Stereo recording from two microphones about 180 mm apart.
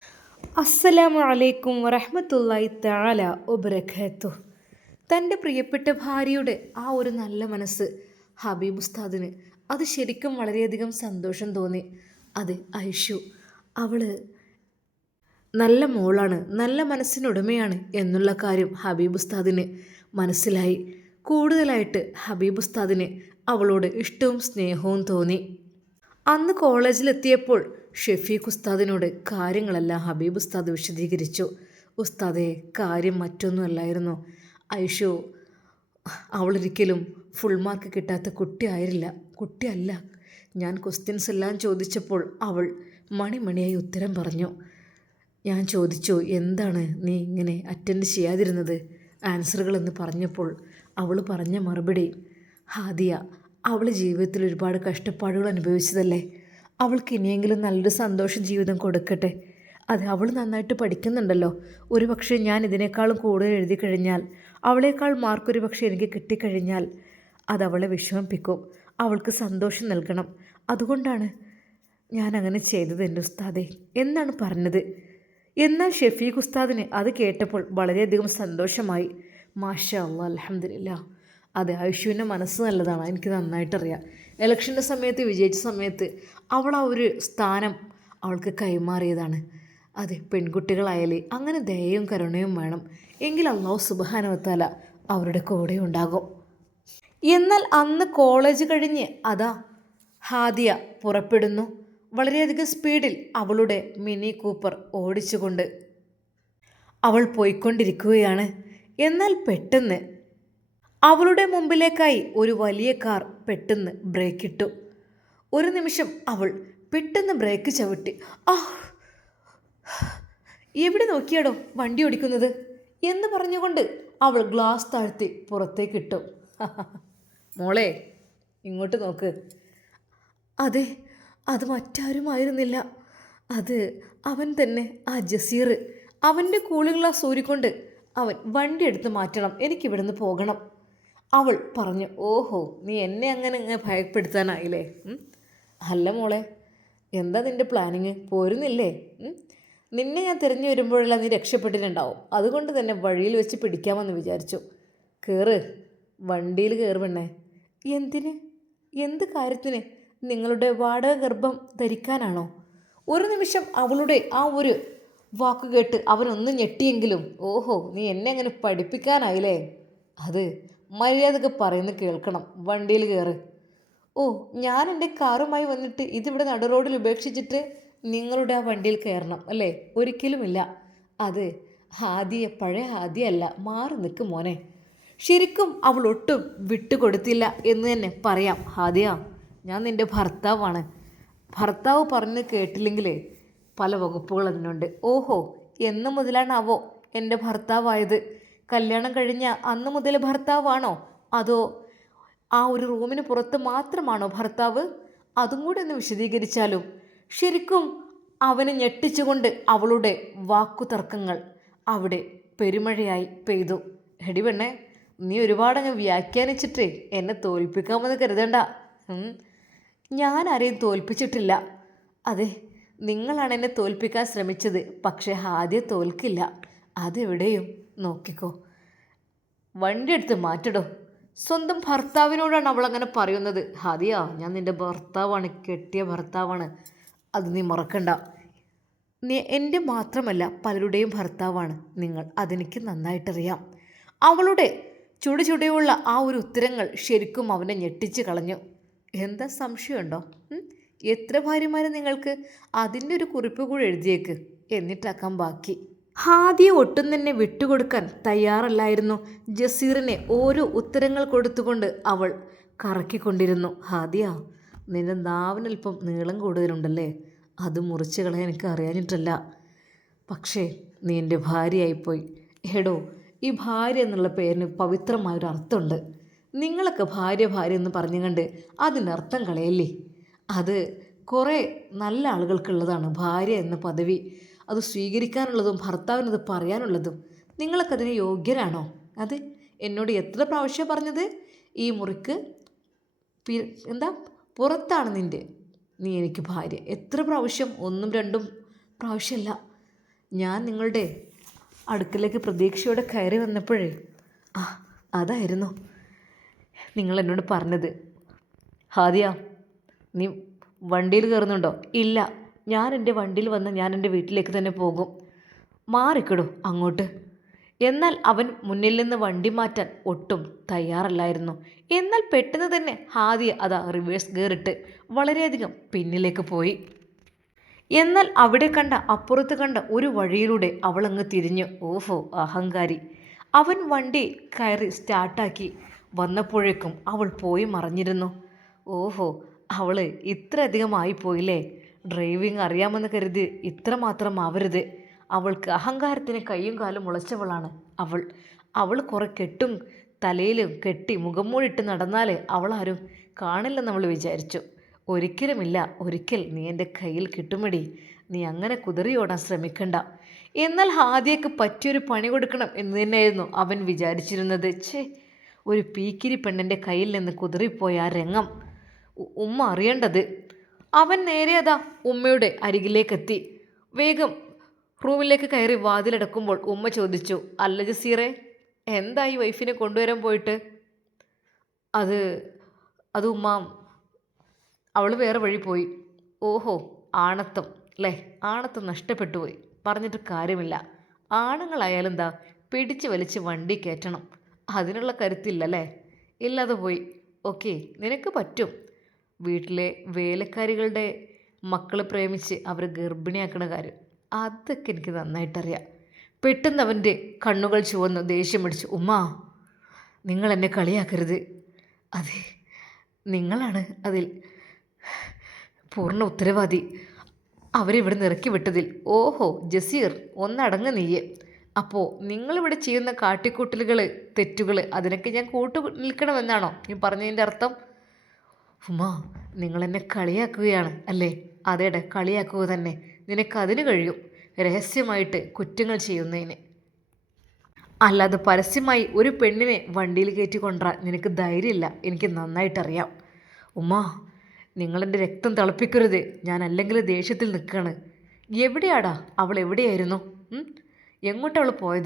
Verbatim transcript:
അസ്സലാമു അലൈക്കും വറഹ്മത്തുള്ളാഹി തആല വബറകാതുഹു. തൻ്റെ പ്രിയപ്പെട്ട ഭാര്യയുടെ ആ ഒരു നല്ല മനസ്സ് ഹബീബ് ഉസ്താദിന് അത് ശരിക്കും വളരെയധികം സന്തോഷം തോന്നി. അതെ, ഐഷു അവൾ നല്ല മോളാണ്, നല്ല മനസ്സിനുടമയാണ് എന്നുള്ള കാര്യം ഹബീബ് ഉസ്താദിന് മനസ്സിലായി. കൂടുതലായിട്ട് ഹബീബ് ഉസ്താദിന് അവളോട് ഇഷ്ടവും സ്നേഹവും തോന്നി. അന്ന് കോളേജിലെത്തിയപ്പോൾ ഷെഫീഖ് ഉസ്താദിനോട് കാര്യങ്ങളെല്ലാം ഹബീബ് ഉസ്താദ് വിശദീകരിച്ചു. ഉസ്താദെ, കാര്യം മറ്റൊന്നുമല്ലായിരുന്നു. ഐഷു അവളൊരിക്കലും ഫുൾ മാർക്ക് കിട്ടാത്ത കുട്ടിയായിരുന്നില്ല കുട്ടിയല്ല ഞാൻ ക്വസ്റ്റ്യൻസ് എല്ലാം ചോദിച്ചപ്പോൾ അവൾ മണിമണിയായി ഉത്തരം പറഞ്ഞു. ഞാൻ ചോദിച്ചു, എന്താണ് നീ ഇങ്ങനെ അറ്റൻഡ് ചെയ്യാതിരുന്നത് ആൻസറുകളെന്ന് പറഞ്ഞപ്പോൾ അവൾ പറഞ്ഞ മറുപടി, ഹാദിയ അവൾ ജീവിതത്തിൽ ഒരുപാട് കഷ്ടപ്പാടുകൾ അനുഭവിച്ചതല്ലേ, അവൾക്ക് ഇനിയെങ്കിലും നല്ലൊരു സന്തോഷ ജീവിതം കൊടുക്കട്ടെ. അത് അവൾ നന്നായിട്ട് പഠിക്കുന്നുണ്ടല്ലോ. ഒരു പക്ഷേ ഞാൻ ഇതിനേക്കാളും കൂടുതൽ എഴുതി കഴിഞ്ഞാൽ, അവളേക്കാൾ മാർക്ക് ഒരു പക്ഷേ എനിക്ക് കിട്ടിക്കഴിഞ്ഞാൽ അത് അവളെ വിഷമിപ്പിക്കും. അവൾക്ക് സന്തോഷം നൽകണം. അതുകൊണ്ടാണ് ഞാൻ അങ്ങനെ ചെയ്തത് എൻ്റെ ഉസ്താദെ എന്നാണ് പറഞ്ഞത്. എന്നാൽ ഷെഫീഖ് ഉസ്താദിന് അത് കേട്ടപ്പോൾ വളരെയധികം സന്തോഷമായി. മാഷാ അല്ലാഹ്, അൽഹംദുലില്ലാഹ്. അതെ, ഐഷുവിൻ്റെ മനസ്സ് നല്ലതാണ്, എനിക്ക് നന്നായിട്ടറിയാം. ഇലക്ഷൻ്റെ സമയത്ത് വിജയിച്ച സമയത്ത് അവൾ ആ ഒരു സ്ഥാനം അവൾക്ക് കൈമാറിയതാണ്. അതെ, പെൺകുട്ടികളായാലേ അങ്ങനെ ദയയും കരുണയും വേണം, എങ്കിൽ അല്ലാഹു സുബ്ഹാനഹു വ തആല അവരുടെ കൂടെ ഉണ്ടാകും. എന്നാൽ അന്ന് കോളേജ് കഴിഞ്ഞ് അതാ ഹാദിയ പുറപ്പെടുന്നു. വളരെയധികം സ്പീഡിൽ അവളുടെ മിനി കൂപ്പർ ഓടിച്ചുകൊണ്ട് അവൾ പോയിക്കൊണ്ടിരിക്കുകയാണ്. എന്നാൽ പെട്ടെന്ന് അവളുടെ മുമ്പിലേക്കായി ഒരു വലിയ കാർ പെട്ടെന്ന് ബ്രേക്കിട്ടു. ഒരു നിമിഷം അവൾ പെട്ടെന്ന് ബ്രേക്ക് ചവിട്ടി. ആ, എവിടെ നോക്കിയാടോ വണ്ടി ഓടിക്കുന്നത് എന്ന് പറഞ്ഞുകൊണ്ട് അവൾ ഗ്ലാസ് താഴ്ത്തി പുറത്തേക്കിട്ടു. മോളെ, ഇങ്ങോട്ട് നോക്ക്. അതെ, അത് മറ്റാരുമായിരുന്നില്ല, അത് അവൻ തന്നെ, ആ ജസീർ. അവൻ്റെ കൂളിംഗ് ഗ്ലാസ് ഊരിക്കൊണ്ട് അവൻ വണ്ടി എടുത്ത് മാറ്റണം, എനിക്കിവിടുന്ന് പോകണം അവൾ പറഞ്ഞു. ഓഹോ, നീ എന്നെ അങ്ങനെ അങ്ങനെ ഭയപ്പെടുത്താനായില്ലേ? അല്ല മോളെ, എന്താ നിൻ്റെ പ്ലാനിങ്? പോരുന്നില്ലേ? നിന്നെ ഞാൻ തിരഞ്ഞു വരുമ്പോഴെല്ലാം നീ രക്ഷപ്പെട്ടിട്ടുണ്ടാവും, അതുകൊണ്ട് തന്നെ വഴിയിൽ വെച്ച് പിടിക്കാമെന്ന് വിചാരിച്ചു. കയറ്, വണ്ടിയിൽ കയറുവെണ്ണേ. എന്തിന്? എന്ത് കാര്യത്തിന്? നിങ്ങളുടെ വാടക ഗർഭം ധരിക്കാനാണോ? ഒരു നിമിഷം അവളുടെ ആ ഒരു വാക്ക് കേട്ട് അവനൊന്ന് ഞെട്ടിയെങ്കിലും, ഓഹോ, നീ എന്നെ അങ്ങനെ പഠിപ്പിക്കാനായില്ലേ? അത് മര്യാദക്ക് പറയുന്നത് കേൾക്കണം, വണ്ടിയിൽ കയറ്. ഓ, ഞാൻ എൻ്റെ കാറുമായി വന്നിട്ട് ഇതിവിടെ നട റോഡിൽ ഉപേക്ഷിച്ചിട്ട് നിങ്ങളുടെ ആ വണ്ടിയിൽ കയറണം അല്ലേ? ഒരിക്കലുമില്ല. അത് ഹാദിയ പഴയ ഹാദിയല്ല, മാറി നിൽക്കും മോനെ. ശരിക്കും അവൾ ഒട്ടും വിട്ടുകൊടുത്തില്ല എന്ന് തന്നെ പറയാം. ഹാദിയ, ഞാൻ നിൻ്റെ ഭർത്താവാണ്. ഭർത്താവ് പറഞ്ഞ് കേട്ടില്ലെങ്കിലേ പല വകുപ്പുകൾ അതിനുണ്ട്. ഓഹോ, എന്ന് മുതലാണാവോ എൻ്റെ ഭർത്താവായത്? കല്യാണം കഴിഞ്ഞ അന്ന് മുതൽ ഭർത്താവാണോ, അതോ ആ ഒരു റൂമിന് പുറത്ത് മാത്രമാണോ ഭർത്താവ്? അതും കൂടി ഒന്ന് വിശദീകരിച്ചാലും. ശരിക്കും അവനെ ഞെട്ടിച്ചുകൊണ്ട് അവളുടെ വാക്കുതർക്കങ്ങൾ അവിടെ പെരുമഴയായി പെയ്തു. എടി പെണ്ണെ, നീ ഒരുപാടങ്ങ് വ്യാഖ്യാനിച്ചിട്ടേ എന്നെ തോൽപ്പിക്കാമെന്ന് കരുതണ്ട. ഞാൻ ആരെയും തോൽപ്പിച്ചിട്ടില്ല. അതെ, നിങ്ങളാണ് എന്നെ തോൽപ്പിക്കാൻ ശ്രമിച്ചത്, പക്ഷേ ആദ്യം തോൽക്കില്ല. അതെവിടെയും നോക്കിക്കോ. വണ്ടി എടുത്ത് മാറ്റിടോ. സ്വന്തം ഭർത്താവിനോടാണ് അവളങ്ങനെ പറയുന്നത്. അതെയാ, ഞാൻ നിൻ്റെ ഭർത്താവാണ്, കെട്ടിയ ഭർത്താവാണ്, അത് നീ മറക്കണ്ട. നീ എൻ്റെ മാത്രമല്ല പലരുടെയും ഭർത്താവാണ് നിങ്ങൾ, അതെനിക്ക് നന്നായിട്ടറിയാം. അവളുടെ ചുടു ചുടയുള്ള ആ ഒരു ഉത്തരങ്ങൾ ശരിക്കും അവനെ ഞെട്ടിച്ച് കളഞ്ഞു. എന്താ സംശയമുണ്ടോ? എത്ര ഭാര്യമാരെ നിങ്ങൾക്ക്? അതിൻ്റെ ഒരു കുറിപ്പ് കൂടി എഴുതിയേക്ക്, എന്നിട്ടാക്കാൻ ബാക്കി. ഹാദിയെ ഒട്ടും തന്നെ വിട്ടുകൊടുക്കാൻ തയ്യാറല്ലായിരുന്നു. ജസീറിനെ ഓരോ ഉത്തരങ്ങൾ കൊടുത്തുകൊണ്ട് അവൾ കറക്കിക്കൊണ്ടിരുന്നു. ഹാദിയ, നിന്റെ നാവിനൽപ്പം നീളം കൂടുതലുണ്ടല്ലേ, അത് മുറിച്ച് കളയാൻ എനിക്ക് അറിയാഞ്ഞിട്ടല്ല, പക്ഷേ നീ എൻ്റെ ഭാര്യയായിപ്പോയി. എടോ, ഈ ഭാര്യ എന്നുള്ള പേരിന് പവിത്രമായൊരു അർത്ഥമുണ്ട്. നിങ്ങളൊക്കെ ഭാര്യ ഭാര്യ എന്ന് പറഞ്ഞു കണ്ട് അതിനർത്ഥം കളയല്ലേ. അത് കുറേ നല്ല ആളുകൾക്കുള്ളതാണ് ഭാര്യ എന്ന പദവി. അത് സ്വീകരിക്കാനുള്ളതും ഭർത്താവിനത് പറയാനുള്ളതും. നിങ്ങളൊക്കെ അതിന് യോഗ്യരാണോ? അത് എന്നോട് എത്ര പ്രാവശ്യം പറഞ്ഞത്? ഈ മുറിക്ക് പി എന്താ പുറത്താണ് നിൻ്റെ നീ എനിക്ക് ഭാര്യ. എത്ര പ്രാവശ്യം? ഒന്നും രണ്ടും പ്രാവശ്യമല്ല. ഞാൻ നിങ്ങളുടെ അടുക്കലേക്ക് പ്രതീക്ഷയോടെ കയറി വന്നപ്പോഴേ ആ അതായിരുന്നു നിങ്ങൾ എന്നോട് പറഞ്ഞത്. ഹാദിയ, നീ വണ്ടിയിൽ കയറുന്നുണ്ടോ? ഇല്ല, ഞാൻ എൻ്റെ വണ്ടിയിൽ വന്ന് ഞാൻ എൻ്റെ വീട്ടിലേക്ക് തന്നെ പോകും. മാറിക്കിടോ അങ്ങോട്ട്. എന്നാൽ അവൻ മുന്നിൽ നിന്ന് വണ്ടി മാറ്റാൻ ഒട്ടും തയ്യാറല്ലായിരുന്നു. എന്നാൽ പെട്ടെന്ന് തന്നെ ഹാദിയ അതാ റിവേഴ്സ് ഗിയറിട്ട് വളരെയധികം പിന്നിലേക്ക് പോയി. എന്നാൽ അവിടെ കണ്ട അപ്പുറത്ത് കണ്ട ഒരു വഴിയിലൂടെ അവളങ്ങ് തിരിഞ്ഞു. ഓഹോ, അഹങ്കാരി. അവൻ വണ്ടി കയറി സ്റ്റാർട്ടാക്കി വന്നപ്പോഴേക്കും അവൾ പോയി മറിഞ്ഞിരുന്നു. ഓഹോ, അവൾ ഇത്രയധികം ആയിപ്പോയില്ലേ. ഡ്രൈവിംഗ് അറിയാമെന്ന് കരുതി ഇത്ര മാത്രം ആവരുത്. അവൾക്ക് അഹങ്കാരത്തിന് കയ്യും കാലും മുളച്ചവളാണ് അവൾ. അവൾ കുറെ കെട്ടും തലയിലും കെട്ടി മുഖം മൂടിയിട്ട് നടന്നാലേ അവളാരും കാണില്ലെന്ന് അവൾ വിചാരിച്ചു. ഒരിക്കലുമില്ല, ഒരിക്കൽ നീ എൻ്റെ കയ്യിൽ കിട്ടുമടി. നീ അങ്ങനെ കുതിറിയോടാൻ ശ്രമിക്കണ്ട. എന്നാൽ ഹാദിയക്ക് പറ്റിയൊരു പണി കൊടുക്കണം എന്ന് തന്നെയായിരുന്നു അവൻ വിചാരിച്ചിരുന്നത്. ഛേ, ഒരു പീക്കിരി പെണ്ണിൻ്റെ കയ്യിൽ നിന്ന് കുതിറിപ്പോയ ആ രംഗം ഉമ്മ അറിയേണ്ടത്. അവൻ നേരെ അതാ ഉമ്മയുടെ അരികിലേക്കെത്തി. വേഗം റൂമിലേക്ക് കയറി വാതിലടക്കുമ്പോൾ ഉമ്മ ചോദിച്ചു, അല്ല ജസീറെ, എന്തായി വൈഫിനെ കൊണ്ടുവരാൻ പോയിട്ട്? അത് അത് ഉമ്മ, അവൾ വേറെ വഴി പോയി. ഓഹോ, ആണത്തം അല്ലേ? ആണത്തം നഷ്ടപ്പെട്ടു പോയി. പറഞ്ഞിട്ട് കാര്യമില്ല. ആണുങ്ങളായാലും എന്താ പിടിച്ച് വലിച്ച് വണ്ടി കയറ്റണം. അതിനുള്ള കരുത്തില്ലല്ലേ? ഇല്ലാതെ പോയി. ഓക്കെ, നിനക്ക് പറ്റും. വീട്ടിലെ വേലക്കാരികളുടെ മക്കളെ പ്രേമിച്ച് അവർ ഗർഭിണിയാക്കുന്ന കാര്യം അതൊക്കെ എനിക്ക് നന്നായിട്ടറിയാം. പെട്ടെന്ന് അവൻ്റെ കണ്ണുകൾ ചുവന്നു ദേഷ്യം പിടിച്ചു. ഉമ്മ, നിങ്ങൾ എന്നെ കളിയാക്കരുത്. അതെ, നിങ്ങളാണ് അതിൽ പൂർണ്ണ ഉത്തരവാദി. അവരിവിടെ നിറക്കി വിട്ടതിൽ. ഓഹോ ജസീർ, ഒന്നടങ്ങ് നീയെ. അപ്പോൾ നിങ്ങളിവിടെ ചെയ്യുന്ന കാട്ടിക്കൂട്ടലുകൾ, തെറ്റുകൾ, അതിനൊക്കെ ഞാൻ കൂട്ടു നിൽക്കണമെന്നാണോ നീ പറഞ്ഞതിൻ്റെ അർത്ഥം? ഉമ്മ, നിങ്ങളെന്നെ കളിയാക്കുകയാണ് അല്ലേ? അതേടെ, കളിയാക്കുക തന്നെ. നിനക്കതിന് കഴിയും, രഹസ്യമായിട്ട് കുറ്റങ്ങൾ ചെയ്യുന്നതിന്. അല്ലാതെ പരസ്യമായി ഒരു പെണ്ണിനെ വണ്ടിയിൽ കയറ്റി കൊണ്ടുവരാൻ നിനക്ക് ധൈര്യമില്ല, എനിക്ക് നന്നായിട്ടറിയാം. ഉമ്മ, നിങ്ങളെൻ്റെ രക്തം തിളപ്പിക്കരുത്. ഞാൻ അല്ലെങ്കിൽ ദേഷ്യത്തിൽ നിൽക്കുകയാണ്. എവിടെയാടാ അവൾ? എവിടെയായിരുന്നു? എങ്ങോട്ടവൾ പോയത്?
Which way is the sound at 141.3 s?
15° left (ahead or behind).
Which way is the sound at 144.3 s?
10° right (ahead or behind).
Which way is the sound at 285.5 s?
Centre (ahead or behind).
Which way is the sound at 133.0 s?
15° left (ahead or behind).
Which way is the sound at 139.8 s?
35° left (ahead or behind).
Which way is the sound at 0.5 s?
10° right (ahead or behind).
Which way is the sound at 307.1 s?
25° left (ahead or behind).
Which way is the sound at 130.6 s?
15° left (ahead or behind).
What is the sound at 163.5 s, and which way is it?
A woman's voice, 35° left (ahead or behind).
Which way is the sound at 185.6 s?
15° left (ahead or behind).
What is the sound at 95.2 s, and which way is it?
A woman's voice, 10° left (ahead or behind).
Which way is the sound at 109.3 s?
15° left (ahead or behind).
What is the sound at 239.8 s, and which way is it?
A woman's voice, centre (ahead or behind).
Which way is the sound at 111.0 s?
10° left (ahead or behind).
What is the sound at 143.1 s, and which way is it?
A woman's voice, 15° left (ahead or behind).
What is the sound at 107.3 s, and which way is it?
A woman's voice, 15° left (ahead or behind).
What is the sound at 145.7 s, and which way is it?
A woman's voice, 35° left (ahead or behind).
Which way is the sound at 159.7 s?
20° left (ahead or behind).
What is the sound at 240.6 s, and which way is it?
Speech, 15° left (ahead or behind).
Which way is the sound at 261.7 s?
Centre (ahead or behind).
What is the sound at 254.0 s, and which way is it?
A woman's voice, centre (ahead or behind).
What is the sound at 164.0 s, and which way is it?
Speech, 25° left (ahead or behind).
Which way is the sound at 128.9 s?
30° left (ahead or behind).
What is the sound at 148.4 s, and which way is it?
A woman's voice, 30° left (ahead or behind).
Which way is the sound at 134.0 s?
10° left (ahead or behind).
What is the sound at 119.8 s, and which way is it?
A woman's voice, 15° left (ahead or behind).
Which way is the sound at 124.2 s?
20° left (ahead or behind).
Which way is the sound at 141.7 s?
30° left (ahead or behind).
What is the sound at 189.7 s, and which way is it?
A woman's voice, 25° left (ahead or behind).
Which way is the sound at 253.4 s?
15° left (ahead or behind).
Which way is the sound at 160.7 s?
35° left (ahead or behind).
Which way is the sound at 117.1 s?
Centre (ahead or behind).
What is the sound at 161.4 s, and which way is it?
Speech, 20° left (ahead or behind).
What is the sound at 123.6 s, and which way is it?
A woman's voice, 30° left (ahead or behind).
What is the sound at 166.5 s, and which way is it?
A woman's voice, 20° left (ahead or behind).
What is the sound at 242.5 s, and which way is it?
A woman's voice, 5° left (ahead or behind).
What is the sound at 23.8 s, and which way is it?
Speech, centre (ahead or behind).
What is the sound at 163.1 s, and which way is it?
A woman's voice, 10° left (ahead or behind).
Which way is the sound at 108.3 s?
5° right (ahead or behind).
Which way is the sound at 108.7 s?
15° left (ahead or behind).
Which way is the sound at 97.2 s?
Centre (ahead or behind).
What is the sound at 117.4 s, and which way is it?
A woman's voice, 15° left (ahead or behind).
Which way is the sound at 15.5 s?
5° right (ahead or behind).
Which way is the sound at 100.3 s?
15° left (ahead or behind).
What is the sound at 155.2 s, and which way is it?
Speech, 30° left (ahead or behind).